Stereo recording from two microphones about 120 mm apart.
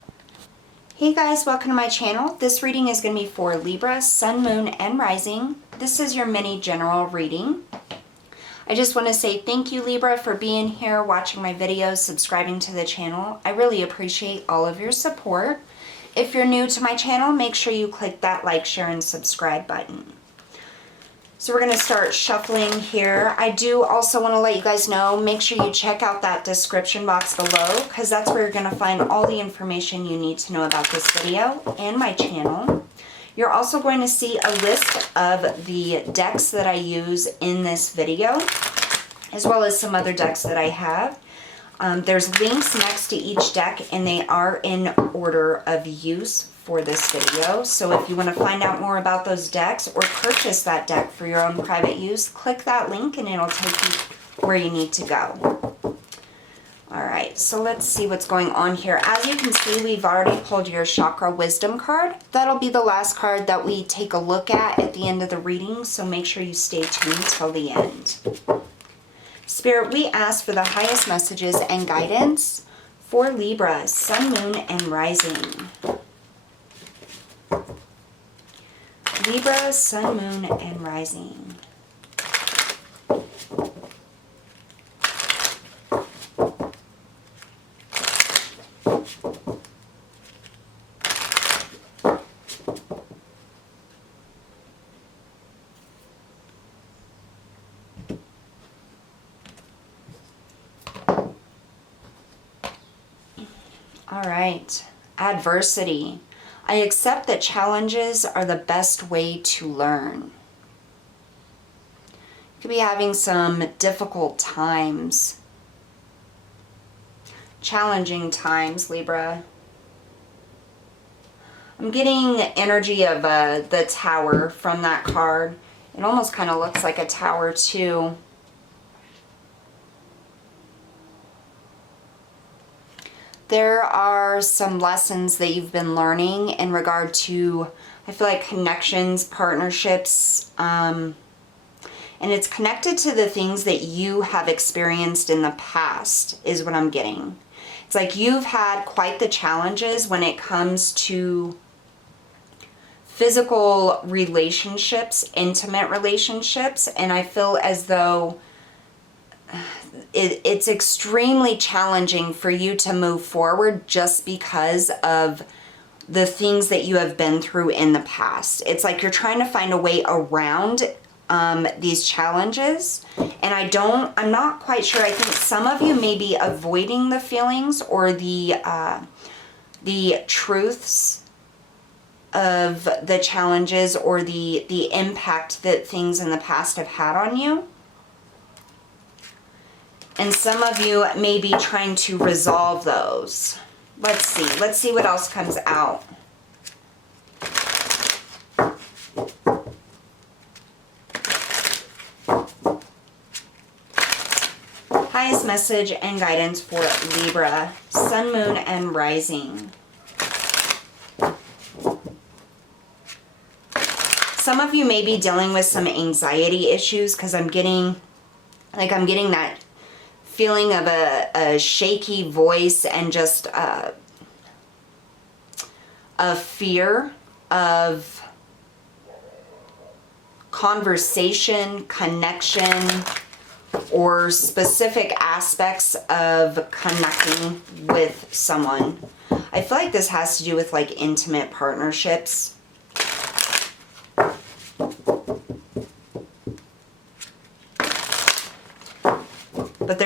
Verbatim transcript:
Hey guys, welcome to my channel. This reading is going to be for Libra, Sun, Moon, and Rising. This is your mini general reading. I just want to say thank you, Libra, for being here, watching my videos, subscribing to the channel. I really appreciate all of your support. If you're new to my channel, make sure you click that like, share, and subscribe button. So we're going to start shuffling here. I do also want to let you guys know, make sure you check out that description box below, because that's where you're going to find all the information you need to know about this video and my channel. You're also going to see a list of the decks that I use in this video, as well as some other decks that I have. Um, there's links next to each deck, and they are in order of use for this video. So if you want to find out more about those decks or purchase that deck for your own private use, click that link and it'll take you where you need to go. Alright, so let's see what's going on here. As you can see, we've already pulled your Chakra Wisdom card. That'll be the last card that we take a look at at the end of the reading, so make sure you stay tuned till the end. Spirit, we ask for the highest messages and guidance for Libra, Sun, Moon, and Rising. Libra, Sun, Moon, and Rising. All right, adversity. I accept that challenges are the best way to learn. You could be having some difficult times. Challenging times, Libra. I'm getting energy of uh, the Tower from that card. It almost kind of looks like a tower too. There are some lessons that you've been learning in regard to, I feel like, connections, partnerships, um, and it's connected to the things that you have experienced in the past is what I'm getting. It's like you've had quite the challenges when it comes to physical relationships, intimate relationships, and I feel as though It, it's extremely challenging for you to move forward just because of the things that you have been through in the past. It's like you're trying to find a way around um, these challenges. And I don't, I'm not quite sure. I think some of you may be avoiding the feelings or the, uh, the truths of the challenges or the, the impact that things in the past have had on you. And some of you may be trying to resolve those. Let's see. Let's see what else comes out. Highest message and guidance for Libra, Sun, Moon, and Rising. Some of you may be dealing with some anxiety issues because I'm getting, like I'm getting that feeling of a, a shaky voice and just uh, a fear of conversation, connection, or specific aspects of connecting with someone. I feel like this has to do with like intimate partnerships. But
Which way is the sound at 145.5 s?
50° left (ahead or behind).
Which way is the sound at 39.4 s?
25° left (ahead or behind).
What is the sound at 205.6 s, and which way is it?
Speech, 45° left (ahead or behind).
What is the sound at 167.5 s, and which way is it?
Speech, 40° left (ahead or behind).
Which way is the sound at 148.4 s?
25° left (ahead or behind).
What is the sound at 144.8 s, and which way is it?
Speech, 35° left (ahead or behind).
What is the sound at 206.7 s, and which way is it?
A woman's voice, 20° left (ahead or behind).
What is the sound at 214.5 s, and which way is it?
Speech, 50° left (ahead or behind).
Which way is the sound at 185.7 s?
25° left (ahead or behind).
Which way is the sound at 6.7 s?
30° left (ahead or behind).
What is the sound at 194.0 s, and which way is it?
Speech, 20° left (ahead or behind).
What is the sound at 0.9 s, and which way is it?
A woman's voice, 45° left (ahead or behind).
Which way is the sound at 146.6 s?
30° left (ahead or behind).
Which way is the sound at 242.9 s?
15° left (ahead or behind).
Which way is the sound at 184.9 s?
50° left (ahead or behind).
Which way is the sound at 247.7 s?
15° left (ahead or behind).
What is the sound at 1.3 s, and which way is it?
A woman's voice, 25° left (ahead or behind).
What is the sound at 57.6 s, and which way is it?
Speech, 25° left (ahead or behind).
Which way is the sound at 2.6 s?
40° left (ahead or behind).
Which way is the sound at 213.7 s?
20° left (ahead or behind).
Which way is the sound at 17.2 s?
30° left (ahead or behind).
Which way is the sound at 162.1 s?
30° left (ahead or behind).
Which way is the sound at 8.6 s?
40° left (ahead or behind).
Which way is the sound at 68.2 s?
15° left (ahead or behind).